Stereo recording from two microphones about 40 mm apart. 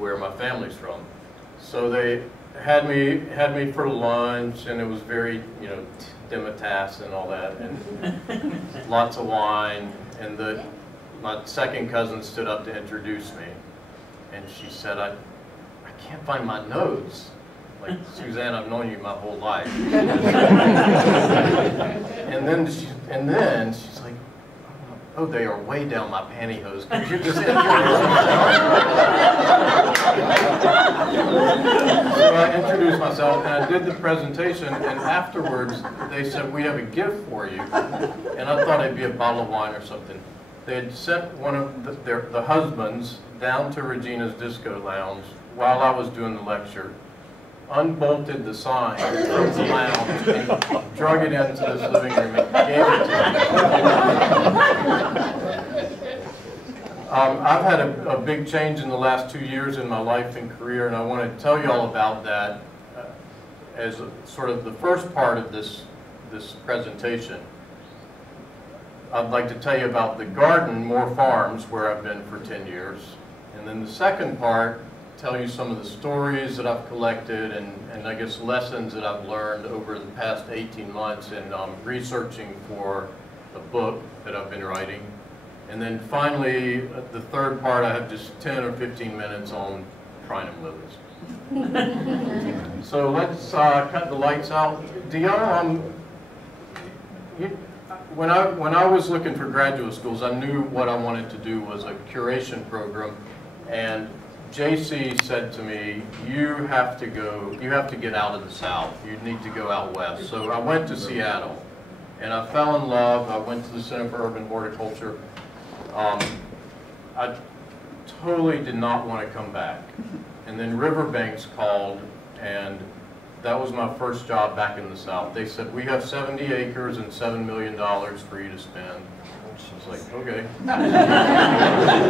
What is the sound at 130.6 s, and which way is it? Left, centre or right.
Speech, right.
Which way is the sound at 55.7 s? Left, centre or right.
Centre.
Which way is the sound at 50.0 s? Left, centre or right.
Right.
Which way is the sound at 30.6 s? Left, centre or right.
Right.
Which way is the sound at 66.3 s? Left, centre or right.
Centre.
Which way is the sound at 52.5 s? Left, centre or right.
Centre.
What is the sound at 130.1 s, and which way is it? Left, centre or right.
A man's voice, centre.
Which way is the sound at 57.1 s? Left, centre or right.
Centre.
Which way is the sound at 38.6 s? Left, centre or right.
Centre.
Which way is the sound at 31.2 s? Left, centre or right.
Centre.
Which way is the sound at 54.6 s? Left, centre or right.
Centre.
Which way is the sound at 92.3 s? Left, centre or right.
Right.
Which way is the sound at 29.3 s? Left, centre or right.
Centre.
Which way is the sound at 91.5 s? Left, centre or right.
Centre.